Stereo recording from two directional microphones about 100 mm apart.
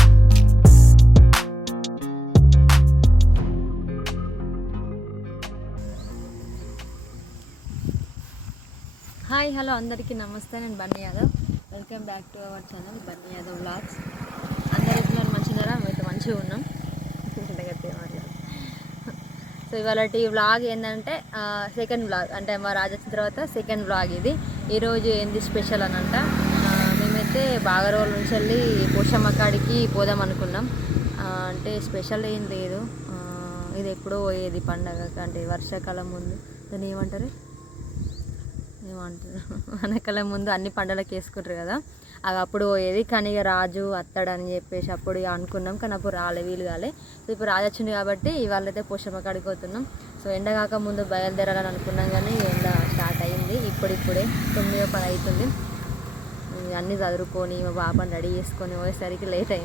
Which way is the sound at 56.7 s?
20° left (ahead or behind).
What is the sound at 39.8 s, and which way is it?
Speech, 10° left (ahead or behind).